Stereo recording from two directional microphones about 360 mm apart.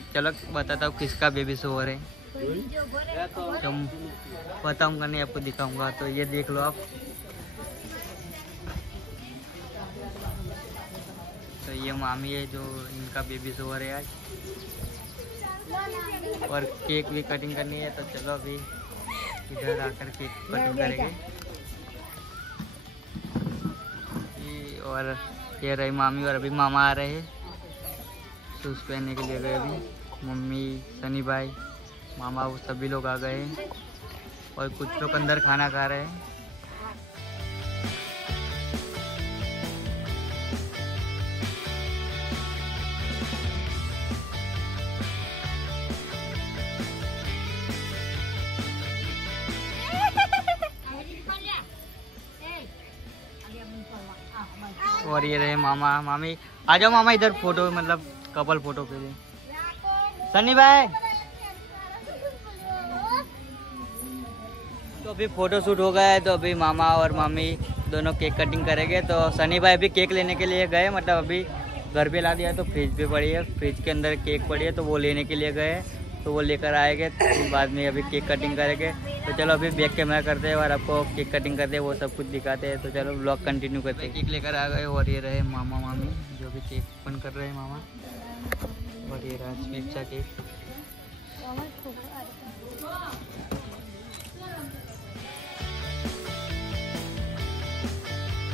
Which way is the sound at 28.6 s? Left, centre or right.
Centre.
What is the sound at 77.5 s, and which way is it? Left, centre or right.
Speech, centre.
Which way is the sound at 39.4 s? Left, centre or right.
Centre.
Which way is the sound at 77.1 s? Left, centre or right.
Right.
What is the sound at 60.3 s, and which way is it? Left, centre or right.
Speech, centre.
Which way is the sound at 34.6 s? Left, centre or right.
Centre.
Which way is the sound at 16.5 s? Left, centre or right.
Centre.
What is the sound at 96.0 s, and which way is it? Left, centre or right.
Music, centre.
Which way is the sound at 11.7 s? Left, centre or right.
Centre.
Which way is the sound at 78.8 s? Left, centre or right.
Centre.